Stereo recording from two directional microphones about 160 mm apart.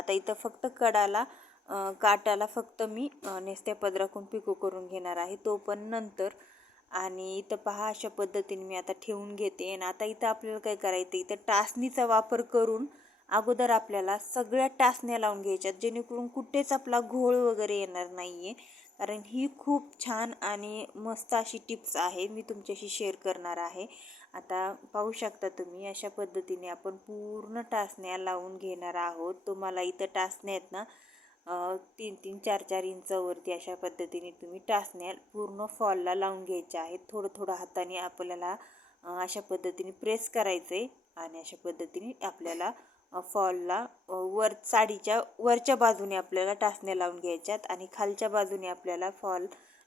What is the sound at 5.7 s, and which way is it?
A woman's voice, 50° right (ahead or behind).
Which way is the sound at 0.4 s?
25° right (ahead or behind).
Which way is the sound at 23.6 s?
Centre (ahead or behind).